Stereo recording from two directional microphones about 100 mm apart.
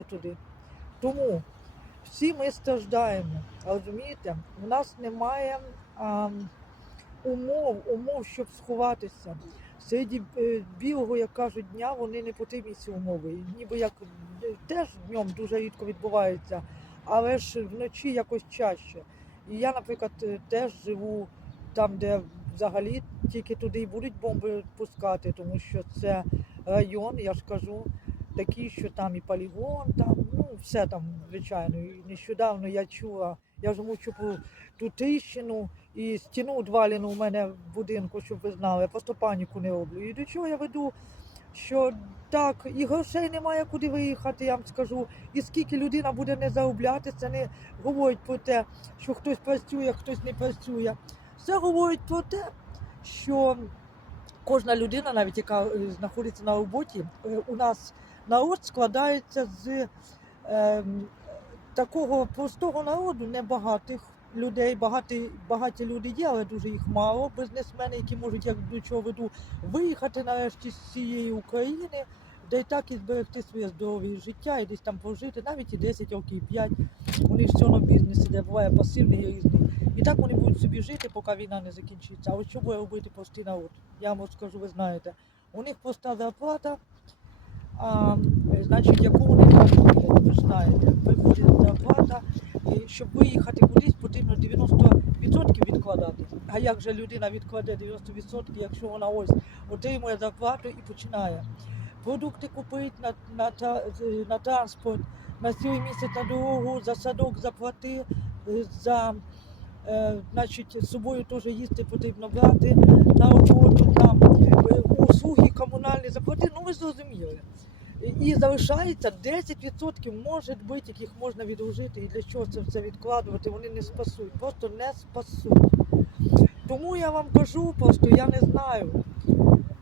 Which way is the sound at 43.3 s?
25° right (ahead or behind).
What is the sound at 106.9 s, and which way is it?
Speech, 55° right (ahead or behind).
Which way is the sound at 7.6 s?
25° right (ahead or behind).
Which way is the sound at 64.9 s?
40° right (ahead or behind).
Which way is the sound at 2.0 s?
30° right (ahead or behind).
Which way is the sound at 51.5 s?
30° right (ahead or behind).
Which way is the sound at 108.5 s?
50° right (ahead or behind).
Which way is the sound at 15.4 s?
20° right (ahead or behind).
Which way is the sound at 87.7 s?
50° right (ahead or behind).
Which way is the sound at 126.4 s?
35° right (ahead or behind).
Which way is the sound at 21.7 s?
25° right (ahead or behind).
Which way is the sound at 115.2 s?
45° right (ahead or behind).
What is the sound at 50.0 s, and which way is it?
Speech, 45° right (ahead or behind).